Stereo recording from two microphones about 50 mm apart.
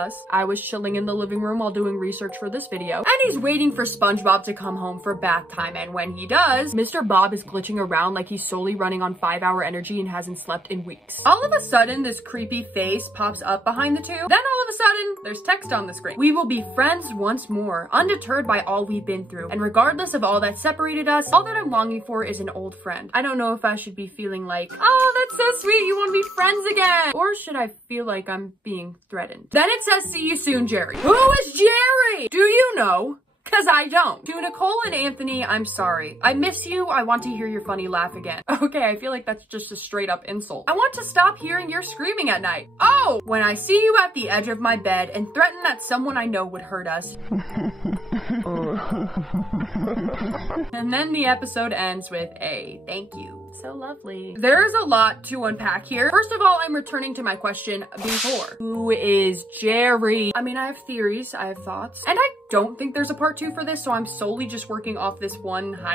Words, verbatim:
I was chilling in the living room while doing research for this video, and he's waiting for SpongeBob to come home for bath time, and when he does, Mister Bob is glitching around like he's solely running on five hour energy and hasn't slept in weeks. All of a sudden, this creepy face pops up behind the two. Then all of a sudden, there's text on the screen. We will be friends once more, undeterred by all we've been through, and regardless of all that separated us, all that I'm longing for is an old friend. I don't know if I should be feeling like, oh, that's so sweet, you want to be friends again, or should I feel like I'm being threatened? Then it says, see you soon, Jerry. Who is Jerry? Do you know? Cause I don't. To Nicole and Anthony, I'm sorry. I miss you. I want to hear your funny laugh again. Okay, I feel like that's just a straight up insult. I want to stop hearing your screaming at night. Oh, when I see you at the edge of my bed and threaten that someone I know would hurt us. And then the episode ends with a thank you. So lovely. There's a lot to unpack here. First of all, I'm returning to my question before. Who is Jerry? I mean, I have theories, I have thoughts, and I don't think there's a part two for this, so I'm solely just working off this one high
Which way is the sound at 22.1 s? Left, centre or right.
Right.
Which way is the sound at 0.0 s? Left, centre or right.
Right.